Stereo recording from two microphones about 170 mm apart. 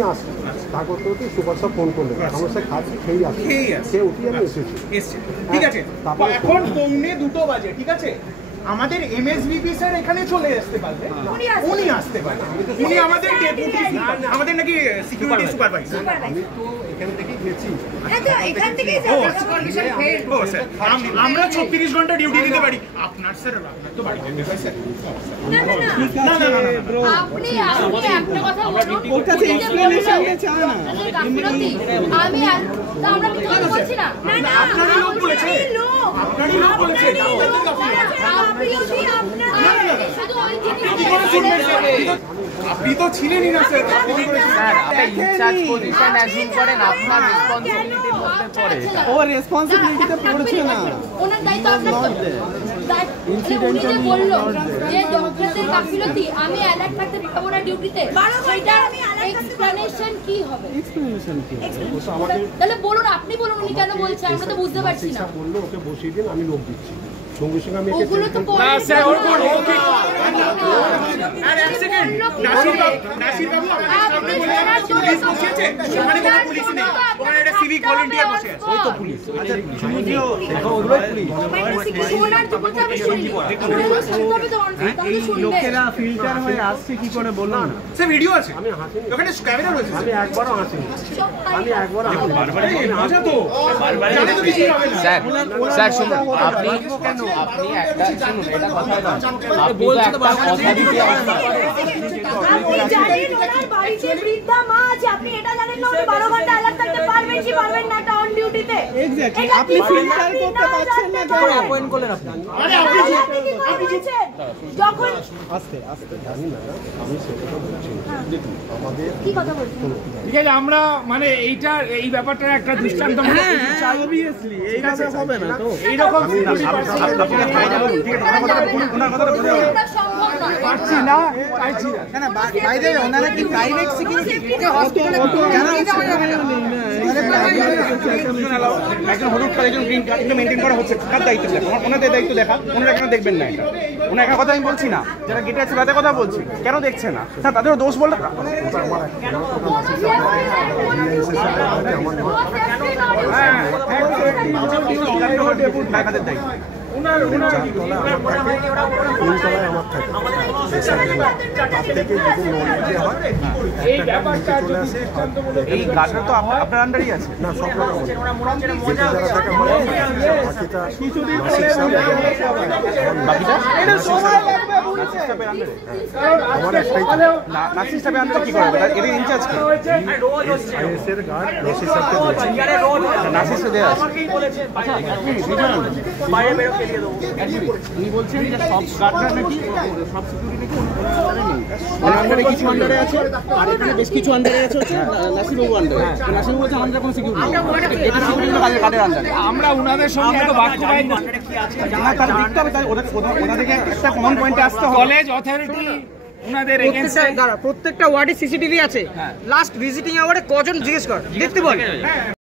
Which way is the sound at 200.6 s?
35° left (ahead or behind).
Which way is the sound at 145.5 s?
5° right (ahead or behind).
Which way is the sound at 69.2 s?
40° left (ahead or behind).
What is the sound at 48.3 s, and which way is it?
Speech, 45° left (ahead or behind).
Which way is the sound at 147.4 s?
Centre (ahead or behind).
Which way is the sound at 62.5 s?
35° left (ahead or behind).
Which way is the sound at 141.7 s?
65° left (ahead or behind).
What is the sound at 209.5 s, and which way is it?
Speech, 15° left (ahead or behind).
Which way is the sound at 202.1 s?
25° right (ahead or behind).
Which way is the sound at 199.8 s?
70° left (ahead or behind).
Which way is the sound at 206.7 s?
5° left (ahead or behind).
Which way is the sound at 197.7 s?
15° left (ahead or behind).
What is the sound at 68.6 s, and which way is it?
Speech, centre (ahead or behind).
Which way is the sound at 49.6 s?
40° left (ahead or behind).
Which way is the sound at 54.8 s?
35° left (ahead or behind).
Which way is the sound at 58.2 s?
40° left (ahead or behind).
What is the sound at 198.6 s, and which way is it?
Speech, 5° right (ahead or behind).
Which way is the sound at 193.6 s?
30° left (ahead or behind).